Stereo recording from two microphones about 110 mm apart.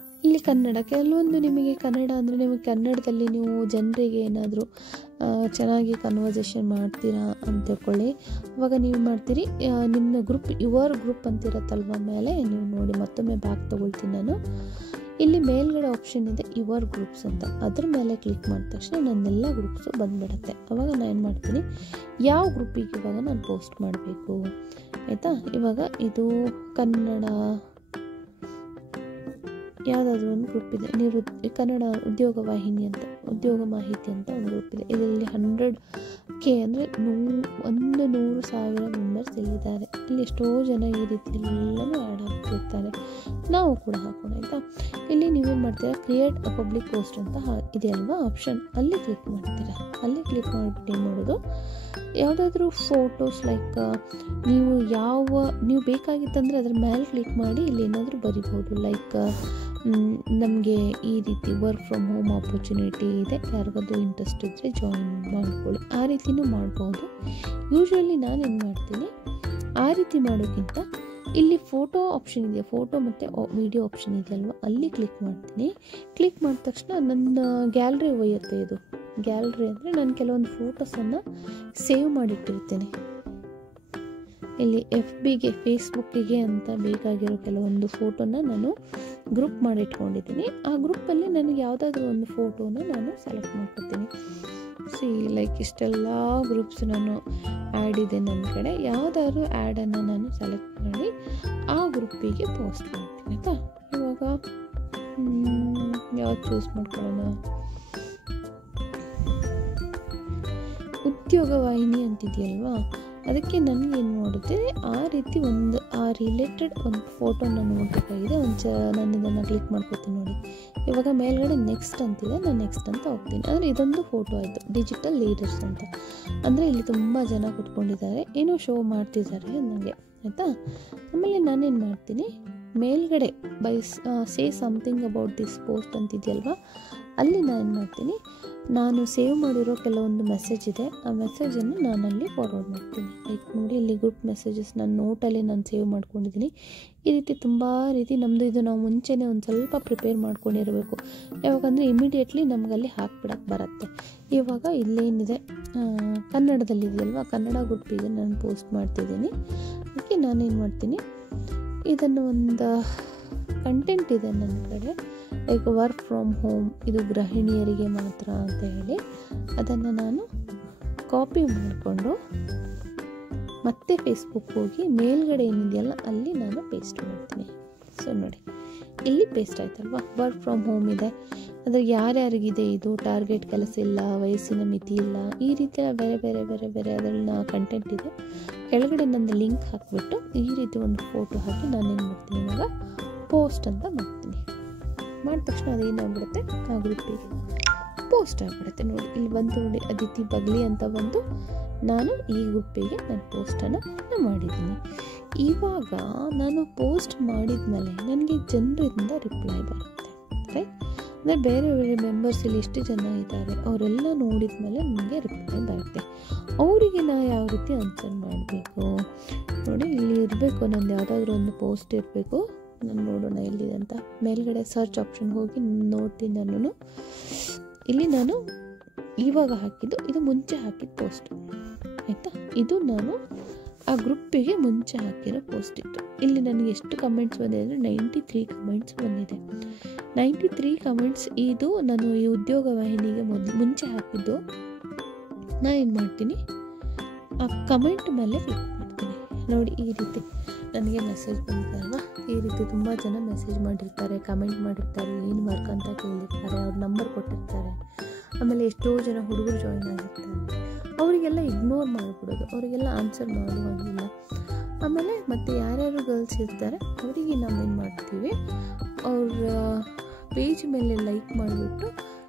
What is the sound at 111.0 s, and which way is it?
Speech, 55° right (ahead or behind).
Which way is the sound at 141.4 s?
Centre (ahead or behind).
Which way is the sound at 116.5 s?
55° right (ahead or behind).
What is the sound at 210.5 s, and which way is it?
Speech, 50° right (ahead or behind).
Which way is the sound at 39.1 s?
50° right (ahead or behind).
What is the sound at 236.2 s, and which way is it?
A woman's voice, 60° right (ahead or behind).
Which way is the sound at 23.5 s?
50° right (ahead or behind).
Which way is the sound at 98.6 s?
65° right (ahead or behind).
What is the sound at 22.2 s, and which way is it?
A woman's voice, 45° right (ahead or behind).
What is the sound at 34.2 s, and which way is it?
Music, centre (ahead or behind).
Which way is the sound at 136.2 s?
45° right (ahead or behind).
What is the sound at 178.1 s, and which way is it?
Speech, 45° right (ahead or behind).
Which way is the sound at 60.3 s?
55° right (ahead or behind).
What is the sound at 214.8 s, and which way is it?
Speech, centre (ahead or behind).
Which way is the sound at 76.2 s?
45° right (ahead or behind).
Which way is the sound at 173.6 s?
35° right (ahead or behind).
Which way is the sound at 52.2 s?
45° right (ahead or behind).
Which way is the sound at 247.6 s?
65° right (ahead or behind).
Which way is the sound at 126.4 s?
40° right (ahead or behind).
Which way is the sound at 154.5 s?
30° right (ahead or behind).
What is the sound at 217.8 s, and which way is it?
Speech, centre (ahead or behind).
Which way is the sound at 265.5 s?
30° right (ahead or behind).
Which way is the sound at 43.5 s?
45° right (ahead or behind).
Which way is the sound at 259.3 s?
Centre (ahead or behind).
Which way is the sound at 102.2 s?
60° right (ahead or behind).